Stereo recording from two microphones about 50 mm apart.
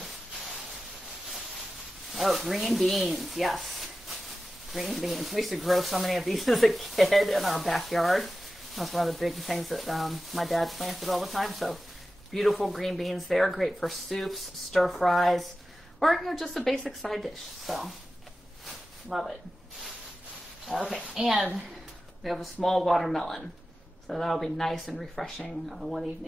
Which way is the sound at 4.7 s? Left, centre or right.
Centre.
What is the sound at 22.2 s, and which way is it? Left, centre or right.
Speech, centre.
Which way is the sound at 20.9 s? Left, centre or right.
Centre.